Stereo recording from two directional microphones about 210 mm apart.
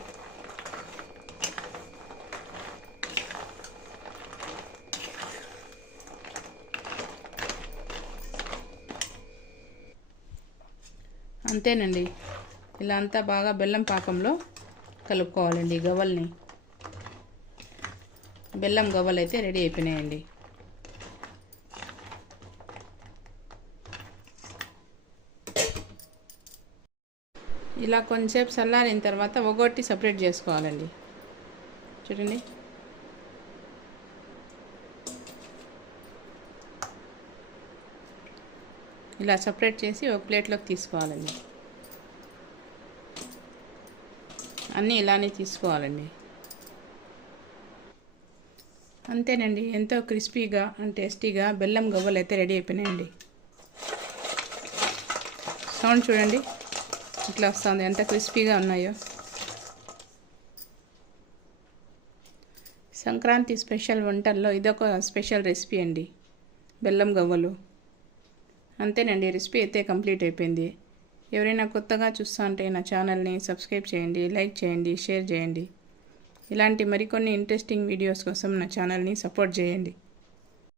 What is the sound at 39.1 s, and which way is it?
A woman's voice, 55° right (ahead or behind).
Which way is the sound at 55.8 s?
50° right (ahead or behind).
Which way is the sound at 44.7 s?
55° right (ahead or behind).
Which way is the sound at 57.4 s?
55° right (ahead or behind).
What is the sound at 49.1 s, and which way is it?
A woman's voice, 50° right (ahead or behind).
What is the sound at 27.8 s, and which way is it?
A woman's voice, 60° right (ahead or behind).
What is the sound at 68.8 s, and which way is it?
Speech, 50° right (ahead or behind).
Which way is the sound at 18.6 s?
40° left (ahead or behind).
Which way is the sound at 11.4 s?
45° left (ahead or behind).